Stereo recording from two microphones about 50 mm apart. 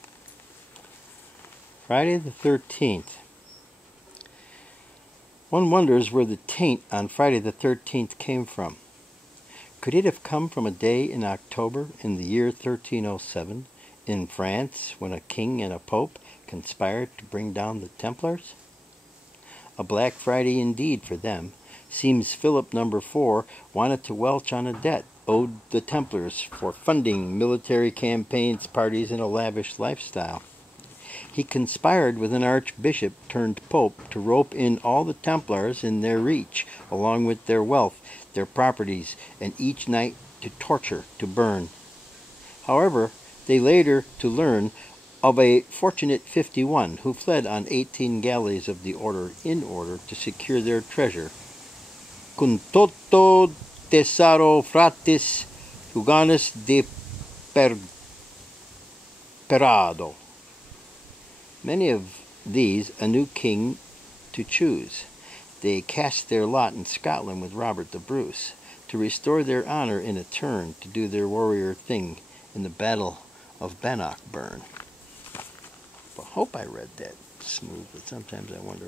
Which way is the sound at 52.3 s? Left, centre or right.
Left.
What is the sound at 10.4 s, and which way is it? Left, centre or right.
Speech, left.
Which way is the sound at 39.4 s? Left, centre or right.
Left.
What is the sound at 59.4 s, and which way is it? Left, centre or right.
Speech, left.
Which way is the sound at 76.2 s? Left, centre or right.
Left.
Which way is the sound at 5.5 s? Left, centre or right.
Left.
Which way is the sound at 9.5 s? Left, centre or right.
Left.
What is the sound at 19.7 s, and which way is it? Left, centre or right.
Speech, left.